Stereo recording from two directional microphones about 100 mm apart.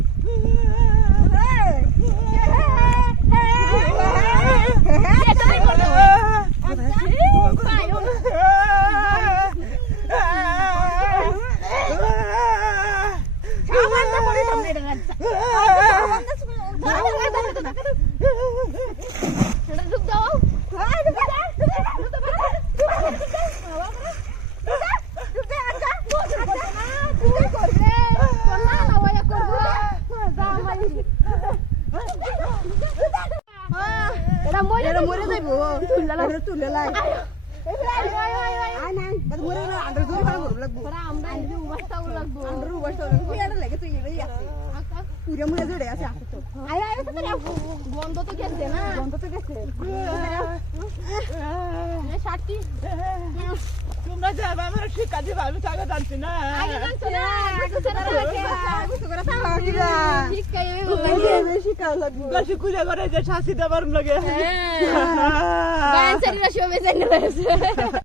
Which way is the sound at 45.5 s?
25° left (ahead or behind).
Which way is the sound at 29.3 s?
15° left (ahead or behind).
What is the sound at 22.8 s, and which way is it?
Dog, 25° right (ahead or behind).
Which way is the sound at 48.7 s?
20° right (ahead or behind).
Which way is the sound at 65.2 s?
15° left (ahead or behind).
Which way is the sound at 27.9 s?
30° right (ahead or behind).